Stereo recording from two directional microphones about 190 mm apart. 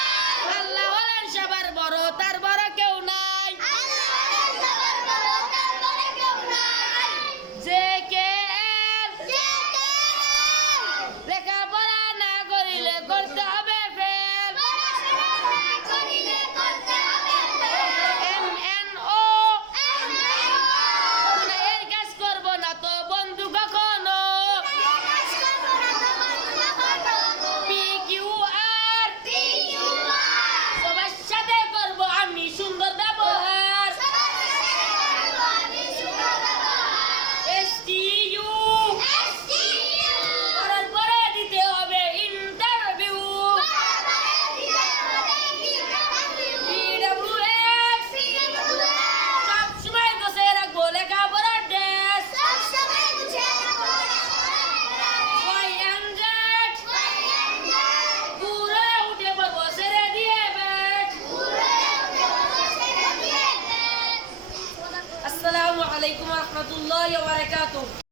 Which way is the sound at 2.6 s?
30° right (ahead or behind).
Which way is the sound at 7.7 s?
5° right (ahead or behind).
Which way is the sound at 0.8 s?
55° right (ahead or behind).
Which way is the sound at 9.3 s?
20° right (ahead or behind).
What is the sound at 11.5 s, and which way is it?
Female singing, 25° right (ahead or behind).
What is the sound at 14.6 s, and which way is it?
Children shouting, 25° right (ahead or behind).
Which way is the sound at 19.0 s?
15° right (ahead or behind).